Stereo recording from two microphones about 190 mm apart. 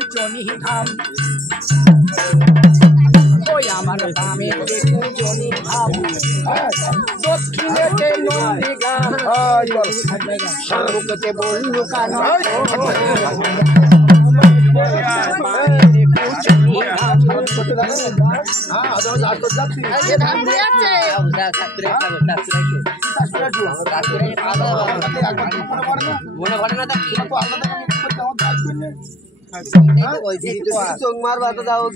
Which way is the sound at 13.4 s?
45° right (ahead or behind).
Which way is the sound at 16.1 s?
50° right (ahead or behind).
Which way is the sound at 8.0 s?
20° left (ahead or behind).